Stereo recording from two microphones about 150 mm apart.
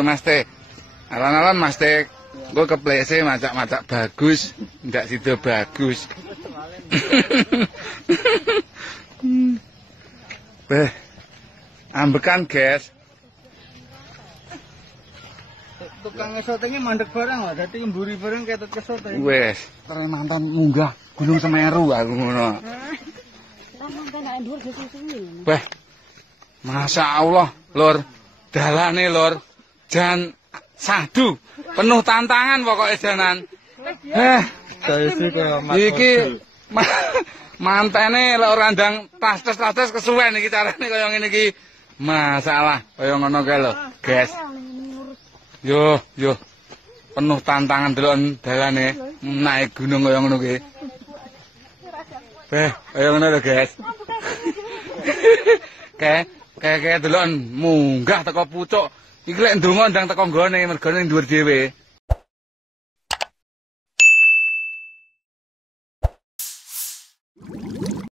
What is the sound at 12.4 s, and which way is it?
A man's voice, centre (ahead or behind).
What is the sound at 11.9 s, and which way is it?
A man's voice, 15° left (ahead or behind).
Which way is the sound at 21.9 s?
15° left (ahead or behind).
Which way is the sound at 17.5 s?
5° left (ahead or behind).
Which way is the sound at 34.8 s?
20° left (ahead or behind).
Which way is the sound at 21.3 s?
5° left (ahead or behind).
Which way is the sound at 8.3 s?
5° left (ahead or behind).